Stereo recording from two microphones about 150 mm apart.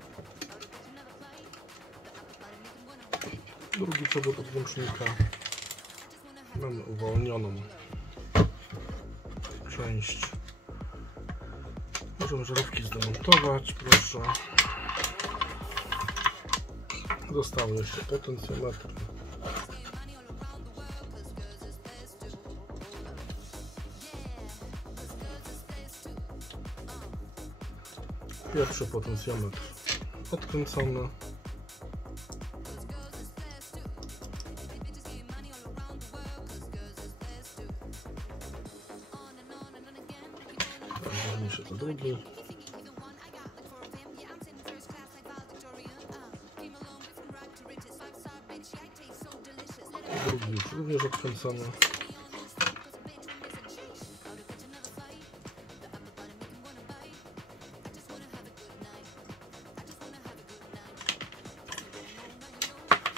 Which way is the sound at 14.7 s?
10° left (ahead or behind).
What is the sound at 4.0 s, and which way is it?
Speech, 25° left (ahead or behind).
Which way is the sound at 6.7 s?
Centre (ahead or behind).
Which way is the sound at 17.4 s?
30° left (ahead or behind).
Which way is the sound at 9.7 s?
20° left (ahead or behind).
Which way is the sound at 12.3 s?
15° left (ahead or behind).